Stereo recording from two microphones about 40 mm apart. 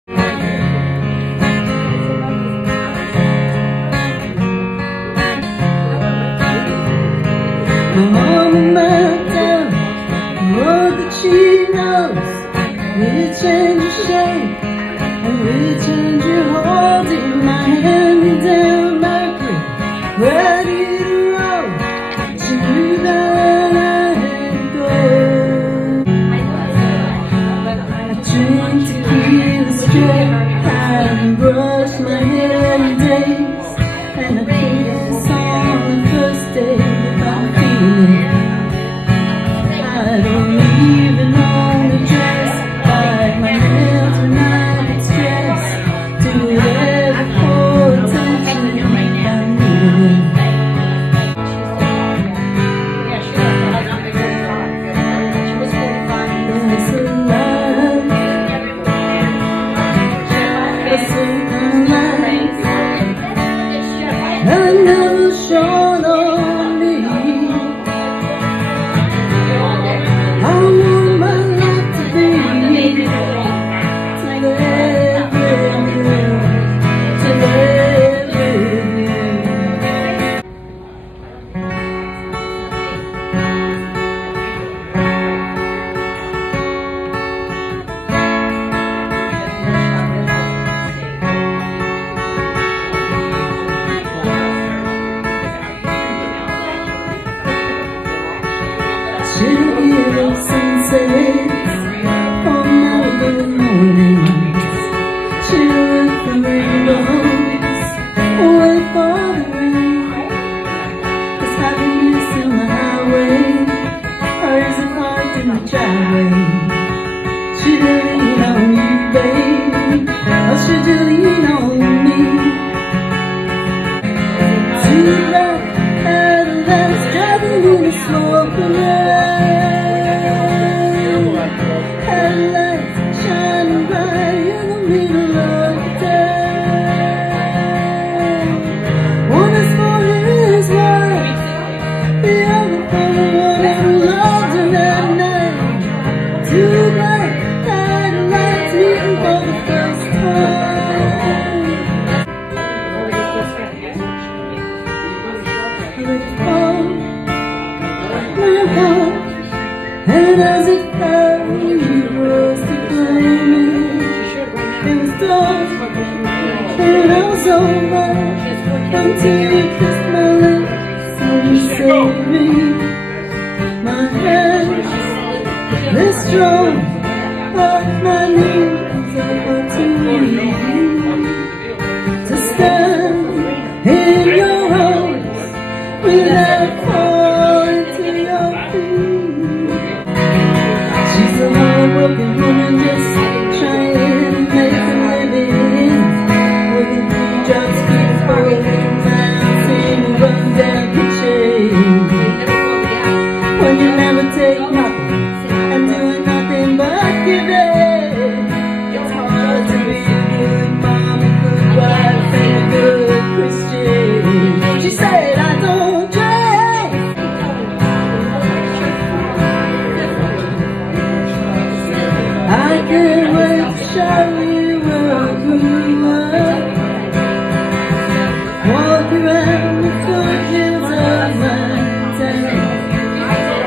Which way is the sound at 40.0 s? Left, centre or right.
Right.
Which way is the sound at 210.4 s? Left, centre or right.
Right.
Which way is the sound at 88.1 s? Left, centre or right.
Right.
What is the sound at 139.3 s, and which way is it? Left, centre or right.
Music, right.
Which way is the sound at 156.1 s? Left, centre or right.
Right.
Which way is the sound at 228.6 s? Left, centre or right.
Right.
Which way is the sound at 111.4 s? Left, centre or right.
Right.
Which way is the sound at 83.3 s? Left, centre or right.
Right.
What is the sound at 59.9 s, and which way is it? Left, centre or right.
Music, right.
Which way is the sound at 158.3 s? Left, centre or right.
Right.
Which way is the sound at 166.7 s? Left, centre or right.
Right.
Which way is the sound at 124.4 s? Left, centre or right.
Right.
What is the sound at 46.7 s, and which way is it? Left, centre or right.
Music, right.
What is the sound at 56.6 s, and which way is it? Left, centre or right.
Music, right.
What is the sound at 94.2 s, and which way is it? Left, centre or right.
Music, right.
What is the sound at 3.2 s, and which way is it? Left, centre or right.
Music, right.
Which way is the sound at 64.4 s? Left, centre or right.
Right.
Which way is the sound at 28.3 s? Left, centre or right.
Right.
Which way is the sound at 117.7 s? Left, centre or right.
Right.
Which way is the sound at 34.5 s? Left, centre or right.
Right.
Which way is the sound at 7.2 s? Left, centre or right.
Right.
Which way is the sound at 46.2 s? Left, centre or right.
Right.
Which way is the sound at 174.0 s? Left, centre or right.
Right.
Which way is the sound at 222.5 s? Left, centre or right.
Right.